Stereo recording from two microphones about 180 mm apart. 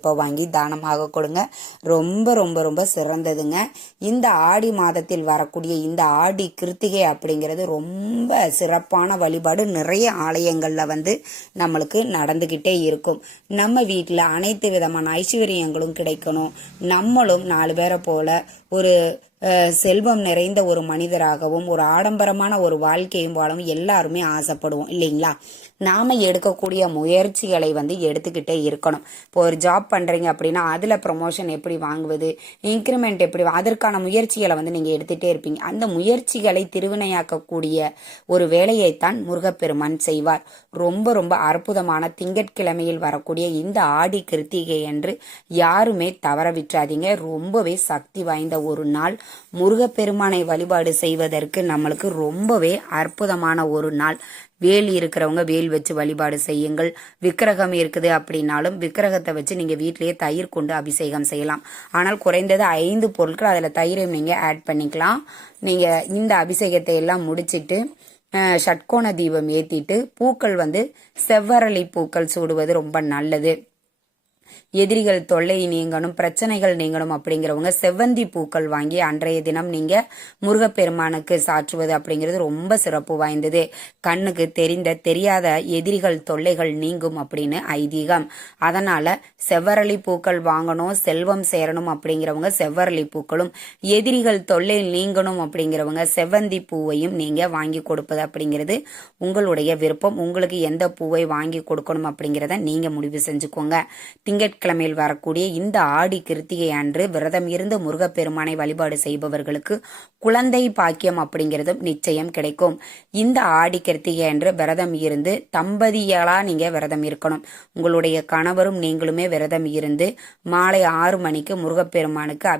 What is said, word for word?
இப்போ வாங்கி தானமாக கொடுங்க. ரொம்ப ரொம்ப ரொம்ப சிறந்ததுங்க. இந்த ஆடி மாதத்தில் வரக்கூடிய இந்த ஆடி கிருத்திகை அப்படிங்கிறது ரொம்ப சிறப்பான வழிபாடு. நிறைய ஆலயங்கள்ல வந்து நம்மளுக்கு நடந்துகிட்டே இருக்கும். நம்ம வீட்டில் அனைத்து விதமான ஐஸ்வர்யங்களும் கிடைக்கணும், நம்மளும் நாலு பேரை போல ஒரு செல்வம் நிறைந்த ஒரு மனிதராகவும் ஒரு ஆடம்பரமான ஒரு வாழ்க்கையும் வாழவும் எல்லாருமே ஆசைப்படுவோம் இல்லைங்களா? நாம எடுக்கக்கூடிய முயற்சிகளை வந்து எடுத்துக்கிட்டே இருக்கணும். இப்போ ஒரு ஜாப் பண்றீங்க அப்படின்னா அதுல ப்ரொமோஷன் எப்படி வாங்குவது, இன்க்ரிமெண்ட் எப்படி, அதற்கான முயற்சிகளை வந்து நீங்க எடுத்துட்டே இருப்பீங்க. அந்த முயற்சிகளை திருவினையாக்கக்கூடிய ஒரு வேலையைத்தான் முருகப்பெருமான் செய்வார். ரொம்ப ரொம்ப அற்புதமான திங்கட்கிழமையில் வரக்கூடிய இந்த ஆடி கிருத்திகை என்று யாருமே தவற விட்டுறாதீங்க. ரொம்பவே சக்தி வாய்ந்த ஒரு நாள். முருகப்பெருமானை வழிபாடு செய்வதற்கு நம்மளுக்கு ரொம்பவே அற்புதமான ஒரு நாள். வேல் இருக்கிறவங்க வேல் வச்சு வழிபாடு செய்யுங்கள். விக்கிரகம் இருக்குது அப்படின்னாலும் விக்கிரகத்தை வச்சு நீங்க வீட்டிலேயே தயிர் கொண்டு அபிஷேகம் செய்யலாம். ஆனால் குறைந்தது ஐந்து பொருட்கள் அதுல தயிரையும் நீங்க ஆட் பண்ணிக்கலாம். நீங்க இந்த அபிஷேகத்தை எல்லாம் முடிச்சிட்டு ஷட்கோண தீபம் ஏத்திட்டு பூக்கள் வந்து செவ்வரளி பூக்கள் சூடுவது ரொம்ப நல்லது. எதிரிகள் தொல்லை நீங்கணும், பிரச்சனைகள் நீங்கணும் அப்படிங்கிறவங்க செவ்வந்தி பூக்கள் வாங்கி அன்றைய தினம் நீங்க முருகப்பெருமானுக்கு சாற்றுவது அப்படிங்கிறது ரொம்ப சிறப்பு வாய்ந்தது. கண்ணுக்கு தெரிந்த தெரியாத எதிரிகள் தொல்லைகள் நீங்கும் அப்படின்னு ஐதீகம். அதனால செவ்வரளி பூக்கள் வாங்கணும். செல்வம் சேரணும் அப்படிங்கிறவங்க செவ்வரளி பூக்களும், எதிரிகள் தொல்லை நீங்கணும் அப்படிங்கிறவங்க செவ்வந்தி பூவையும் நீங்க வாங்கி கொடுப்பது அப்படிங்கிறது உங்களுடைய விருப்பம். உங்களுக்கு எந்த பூவை வாங்கி கொடுக்கணும் அப்படிங்கிறத நீங்க முடிவு செஞ்சுக்கோங்க. திங்கட்கிழமையில் வரக்கூடிய இந்த ஆடி கிருத்திகை அன்று விரதம் இருந்து முருகப்பெருமானை வழிபாடு செய்பவர்களுக்கு குழந்தை பாக்கியம் அப்படிங்கிறதும் நிச்சயம் கிடைக்கும். இந்த ஆடி கிருத்திகை அன்று விரதம் இருந்து தம்பதிகளா நீங்க விரதம் இருக்கணும். உங்களுடைய கணவரும் நீங்களுமே விரதம் இருந்து மாலை ஆறு மணிக்கு முருகப்பெருமானுக்கு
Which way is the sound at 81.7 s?
10° left (ahead or behind).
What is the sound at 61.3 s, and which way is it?
A woman's voice, centre (ahead or behind).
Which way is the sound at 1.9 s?
25° left (ahead or behind).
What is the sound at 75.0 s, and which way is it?
A woman's voice, 10° left (ahead or behind).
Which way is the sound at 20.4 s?
35° left (ahead or behind).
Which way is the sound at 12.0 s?
30° left (ahead or behind).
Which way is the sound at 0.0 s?
20° left (ahead or behind).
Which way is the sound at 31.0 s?
20° left (ahead or behind).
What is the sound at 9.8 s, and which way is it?
Speech, 10° left (ahead or behind).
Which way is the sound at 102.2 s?
Centre (ahead or behind).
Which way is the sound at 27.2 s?
5° left (ahead or behind).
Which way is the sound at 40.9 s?
20° left (ahead or behind).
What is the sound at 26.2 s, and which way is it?
A woman's voice, 25° left (ahead or behind).